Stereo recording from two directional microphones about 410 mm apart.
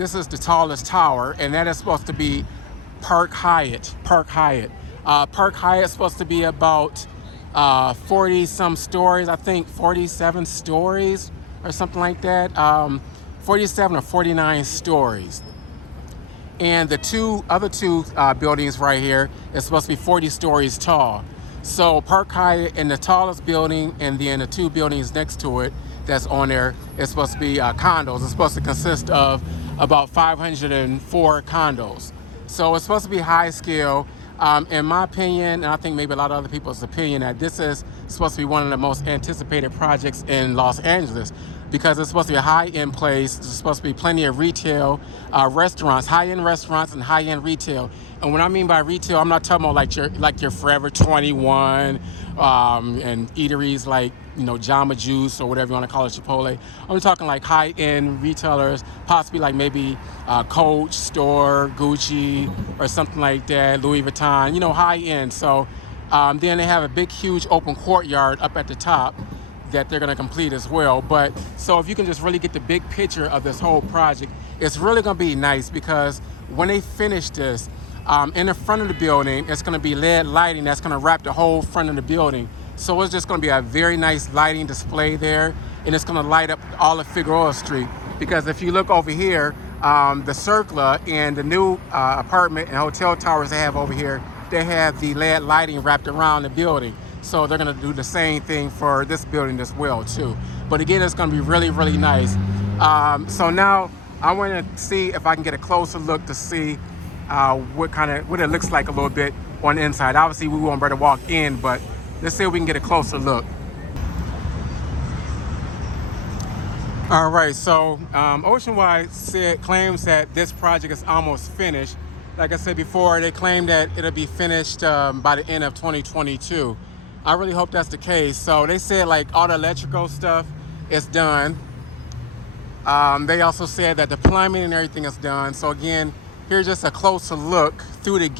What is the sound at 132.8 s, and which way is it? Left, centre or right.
Speech, centre.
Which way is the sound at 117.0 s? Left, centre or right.
Centre.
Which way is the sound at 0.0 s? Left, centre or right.
Centre.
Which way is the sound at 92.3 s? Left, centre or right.
Centre.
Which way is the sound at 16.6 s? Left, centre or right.
Centre.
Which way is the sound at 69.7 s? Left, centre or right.
Centre.